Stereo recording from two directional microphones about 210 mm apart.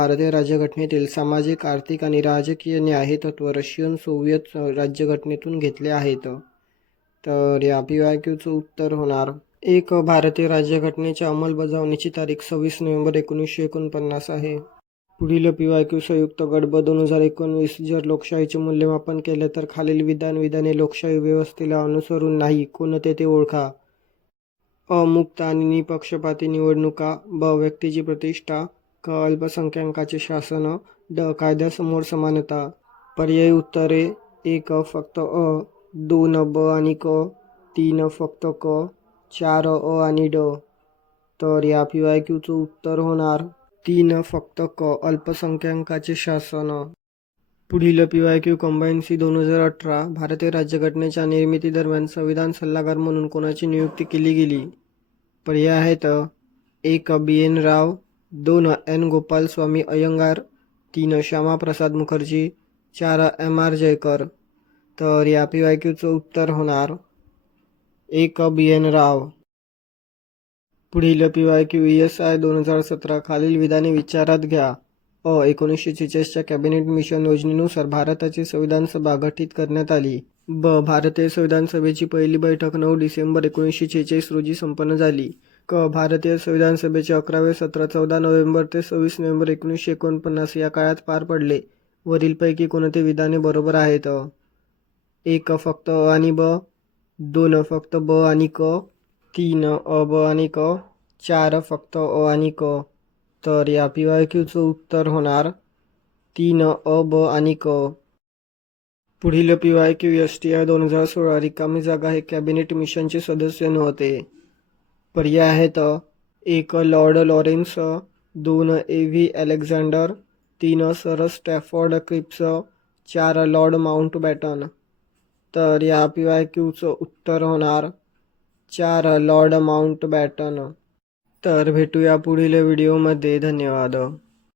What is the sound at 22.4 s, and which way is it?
Speech, 35° left (ahead or behind).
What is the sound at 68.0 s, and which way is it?
Speech, 35° left (ahead or behind).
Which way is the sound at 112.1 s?
35° left (ahead or behind).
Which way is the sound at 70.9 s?
30° left (ahead or behind).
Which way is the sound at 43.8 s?
40° left (ahead or behind).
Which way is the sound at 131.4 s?
35° left (ahead or behind).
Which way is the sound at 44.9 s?
40° left (ahead or behind).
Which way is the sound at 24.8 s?
35° left (ahead or behind).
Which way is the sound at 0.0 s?
40° left (ahead or behind).